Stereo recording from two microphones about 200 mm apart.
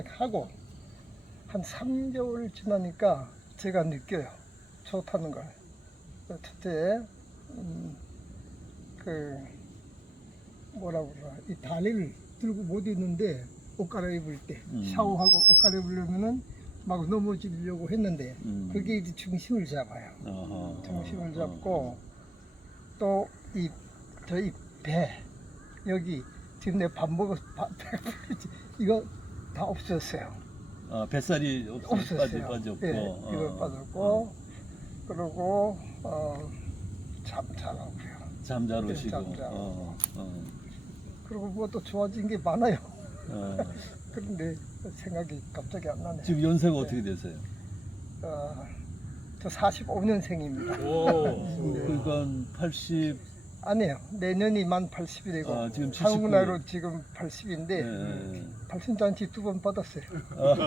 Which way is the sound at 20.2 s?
5° left (ahead or behind).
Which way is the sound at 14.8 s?
5° right (ahead or behind).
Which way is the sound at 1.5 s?
Centre (ahead or behind).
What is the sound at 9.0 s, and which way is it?
Speech, centre (ahead or behind).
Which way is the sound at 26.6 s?
Centre (ahead or behind).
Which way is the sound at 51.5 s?
65° right (ahead or behind).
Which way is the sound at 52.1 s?
10° left (ahead or behind).